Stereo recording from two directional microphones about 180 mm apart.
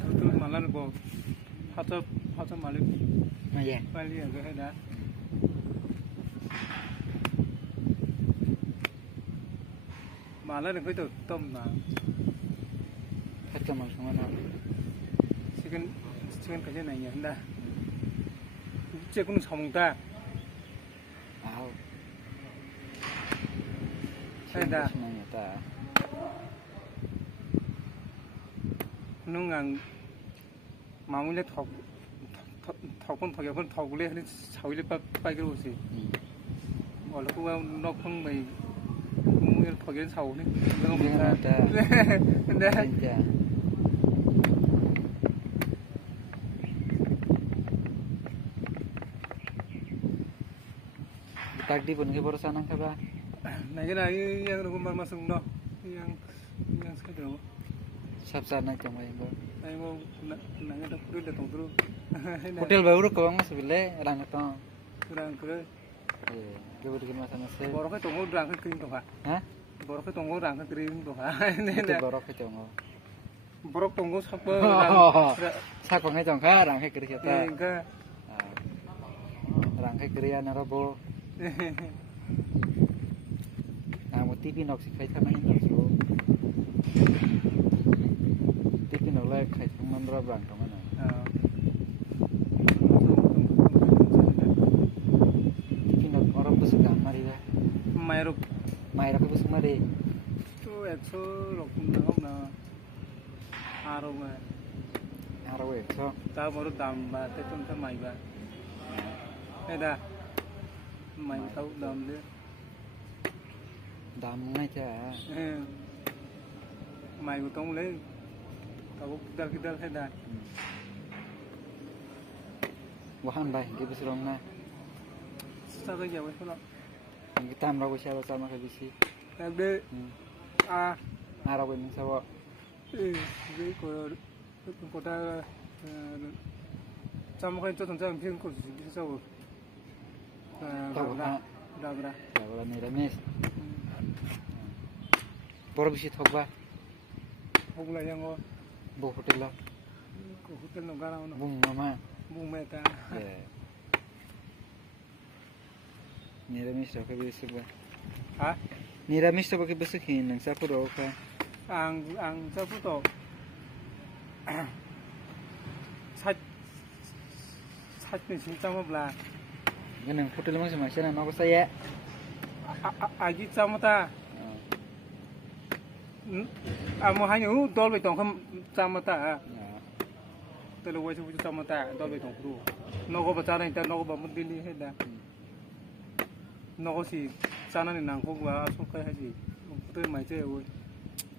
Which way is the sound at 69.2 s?
25° right (ahead or behind).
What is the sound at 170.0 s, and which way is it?
Speech, 40° right (ahead or behind).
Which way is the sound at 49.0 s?
25° right (ahead or behind).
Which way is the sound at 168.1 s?
10° left (ahead or behind).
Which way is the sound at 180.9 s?
5° left (ahead or behind).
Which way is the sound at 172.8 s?
5° left (ahead or behind).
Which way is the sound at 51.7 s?
25° right (ahead or behind).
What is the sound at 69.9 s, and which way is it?
Speech, centre (ahead or behind).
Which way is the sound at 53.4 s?
10° left (ahead or behind).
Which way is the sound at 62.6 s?
25° right (ahead or behind).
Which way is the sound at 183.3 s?
10° left (ahead or behind).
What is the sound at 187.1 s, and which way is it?
Speech, 10° left (ahead or behind).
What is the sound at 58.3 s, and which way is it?
Speech, 30° right (ahead or behind).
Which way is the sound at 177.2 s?
15° left (ahead or behind).